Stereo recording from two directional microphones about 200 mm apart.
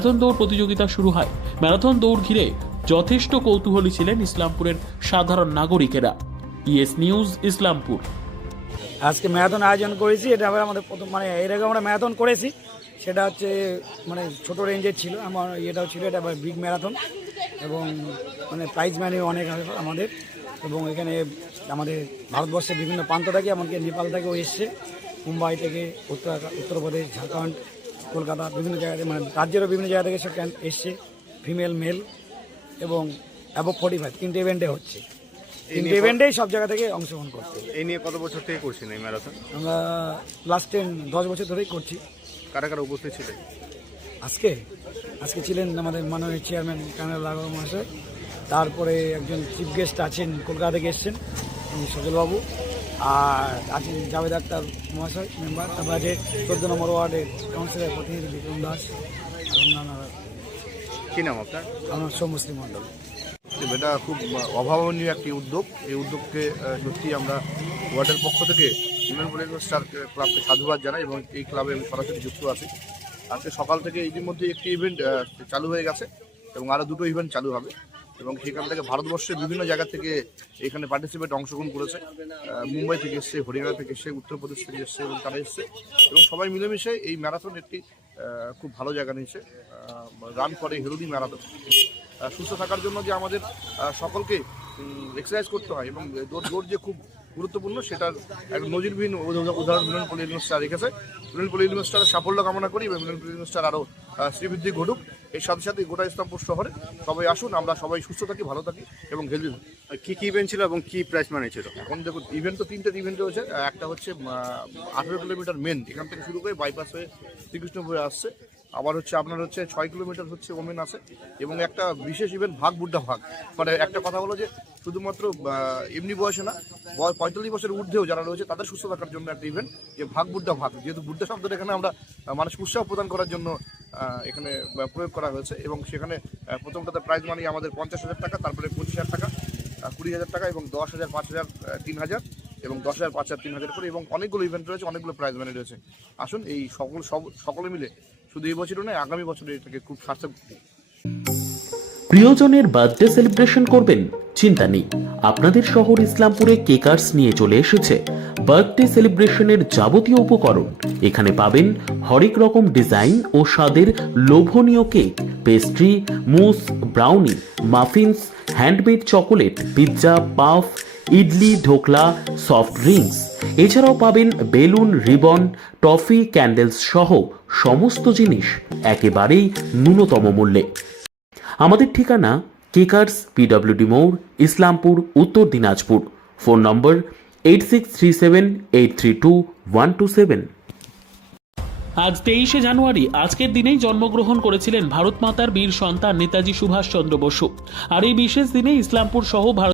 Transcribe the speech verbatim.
Marathon দৌড় প্রতিযোগিতা শুরু হয়। ম্যারাথন দৌড় ঘিরে যথেষ্ট কৌতূহলী ছিলেন ইসলামপুরের সাধারণ নাগরিকেরা। ES news, Islampur. আজকে ম্যারাথন আয়োজন করেছি, এটা আমাদের প্রথম, মানে এর আগে আমরা ম্যারাথন করেছি, সেটা হচ্ছে মানে ছোট রেঞ্জের ছিল, আমার এটাও ছিল, এটা বিগ ম্যারাথন এবং মানে প্রাইজ মানি অনেক আমাদের, এবং এখানে আমাদের ভারতবর্ষের বিভিন্ন প্রান্ত থেকে, এমনকি নেপাল থেকেও এসছে, মুম্বাই থেকে, উত্তর উত্তরপ্রদেশ, ঝাড়খণ্ড, কলকাতা, বিভিন্ন জায়গায়, মানে রাজ্যেরও বিভিন্ন জায়গা থেকে সব এসছে, ফিমেল মেল এবং অ্যাবভ ফোর্টি ফাইভ তিনটে ইভেন্টে হচ্ছে। তিনটে ইভেন্টেই সব জায়গা থেকে অংশগ্রহণ করছে। এই নিয়ে কত বছর থেকে করছেন এই ম্যারাথন? আমরা লাস্ট টেন দশ বছর ধরেই করছি। কারা কারা উপস্থিত ছিলেন আজকে? আজকে ছিলেন আমাদের মাননীয় চেয়ারম্যান কানাল লাগর মহাশয়, তারপরে একজন চিফ গেস্ট আছেন কলকাতা থেকে এসছেন সজলবাবু, আর আছেন জাভেদ আক্তার মহাশয় মেম্বার, তারপর আছে চোদ্দ নম্বর ওয়ার্ডের কাউন্সিলর প্রতিনিধি বিক্রম দাস, আর অন্যান্য। কী নাম আপনার? আমার সৌমশ্রী মণ্ডল। এটা খুব অভাবনীয় একটি উদ্যোগ। এই উদ্যোগকে সত্যি আমরা ওয়ার্ডের পক্ষ থেকে ইউনিয়ন স্টার ক্লাবকে সাধুবাদ জানাই, এবং এই ক্লাবে আমি সরাসরি যুক্ত আছি। আজকে সকাল থেকে ইতিমধ্যে একটি ইভেন্ট চালু হয়ে গেছে এবং আরও দুটো ইভেন্ট চালু হবে, এবং সেখান থেকে ভারতবর্ষের বিভিন্ন জায়গা থেকে এখানে পার্টিসিপেট অংশগ্রহণ করেছে। মুম্বাই থেকে এসছে, হরিয়ানা থেকে এসছে, উত্তরপ্রদেশ থেকে এসছে, এবং তারা এসছে, এবং সবাই মিলেমিশে এই ম্যারাথন একটি খুব ভালো জায়গা নিয়েছে। রান করে হেলদি ম্যারাথন। সুস্থ থাকার জন্য যে আমাদের সকলকে এক্সারসাইজ করতে হয় এবং দৌড় দৌড় যে খুব গুরুত্বপূর্ণ, সেটার এক নজিরবিহীন উদাহরণ মিলন পলিউনিয়ন স্টার রেখেছে। মিলন পলিউনিয়ন স্টারের সাফল্য কামনা করি এবং মিলন পলিউনিয়ন স্টার আরও শ্রীবৃদ্ধি ঘটুক। এর সাথে সাথে গোটা ইসলামপুর শহরে সবাই আসুন, আমরা সবাই সুস্থ থাকি, ভালো থাকি এবং হেলদি থাকি। কী কী ইভেন্ট ছিল এবং কী প্রাইস মানি ছিল? এখন দেখুন, ইভেন্ট তো তিনটে ইভেন্ট হয়েছে। একটা হচ্ছে আঠেরো কিলোমিটার মেন, এখান থেকে শুরু করে বাইপাস হয়ে শ্রীকৃষ্ণপুরে আসছে। আবার হচ্ছে আপনার হচ্ছে ছয় কিলোমিটার হচ্ছে ওমেন আছে, এবং একটা বিশেষ ইভেন্ট ভাগ বুড্ডা ভাগ। মানে একটা কথা হলো যে শুধুমাত্র এমনি বয়সে না, বয়স পঁয়তাল্লিশ বছরের ঊর্ধ্বেও যারা রয়েছে তাদের সুস্থ থাকার জন্য একটা ইভেন্ট, যে ভাগ বুড্ডা ভাগ। যেহেতু বুড্ডা শব্দটা এখানে আমরা মানুষ উৎসাহ প্রদান করার জন্য এখানে প্রয়োগ করা হয়েছে, এবং সেখানে প্রথমটাতে প্রাইজ মানি আমাদের পঞ্চাশ হাজার টাকা, তারপরে পঁচিশ হাজার টাকা, কুড়ি হাজার টাকা, এবং দশ হাজার পাঁচ হাজার তিন হাজার এবং দশ হাজার পাঁচ হাজার তিন হাজার করে, এবং অনেকগুলো ইভেন্ট রয়েছে, অনেকগুলো প্রাইজ মানি রয়েছে। আসুন, এই সকল সব সকলে মিলে শুধু এই বছরও নয়, আগামী বছরে এটাকে খুব সার্থক। প্রিয়জনের বার্থডে সেলিব্রেশন করবেন? চিন্তা নেই, আপনাদের শহর ইসলামপুরে কেকার্স নিয়ে চলে এসেছে বার্থডে সেলিব্রেশনের যাবতীয় উপকরণ। এখানে পাবেন হরেক রকম ডিজাইন ও স্বাদের লোভনীয় cake, pastry, মুস, brownie, muffins, handmade chocolate, pizza, puff, idli, dhokla, soft drinks. এছাড়াও পাবেন বেলুন, রিবন, টফি, ক্যান্ডেলস সহ সমস্ত জিনিস একেবারেই ন্যূনতম মূল্যে। আমাদের ঠিকানা কেকার্স, পিডব্লিউডি মোড়, ইসলামপুর, উত্তর Dinajpur. Phone number eight six three seven eight three two one two seven. আজ তেইশে জানুয়ারি, আজকের দিনেই জন্মগ্রহণ করেছিলেন ভারত মাতার বীর সন্তান নেতাজি সুভাষ চন্দ্র বসু। আর এই বিশেষ দিনে ইসলামপুর সহ ভারত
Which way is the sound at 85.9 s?
20° left (ahead or behind).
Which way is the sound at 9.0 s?
10° left (ahead or behind).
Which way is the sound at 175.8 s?
20° right (ahead or behind).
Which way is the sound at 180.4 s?
25° right (ahead or behind).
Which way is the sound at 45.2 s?
10° left (ahead or behind).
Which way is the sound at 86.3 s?
10° left (ahead or behind).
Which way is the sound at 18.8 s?
10° left (ahead or behind).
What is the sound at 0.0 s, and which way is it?
A man's voice, 30° right (ahead or behind).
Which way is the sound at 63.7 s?
10° left (ahead or behind).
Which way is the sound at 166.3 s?
10° right (ahead or behind).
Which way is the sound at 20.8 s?
5° left (ahead or behind).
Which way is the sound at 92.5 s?
10° left (ahead or behind).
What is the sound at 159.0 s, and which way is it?
Speech, 25° right (ahead or behind).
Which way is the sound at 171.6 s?
25° right (ahead or behind).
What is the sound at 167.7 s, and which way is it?
Speech, 25° right (ahead or behind).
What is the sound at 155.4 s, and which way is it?
Speech, 30° right (ahead or behind).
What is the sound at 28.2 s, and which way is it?
A man's voice, 10° left (ahead or behind).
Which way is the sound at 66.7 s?
10° left (ahead or behind).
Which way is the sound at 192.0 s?
35° right (ahead or behind).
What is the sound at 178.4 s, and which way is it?
Speech, 20° right (ahead or behind).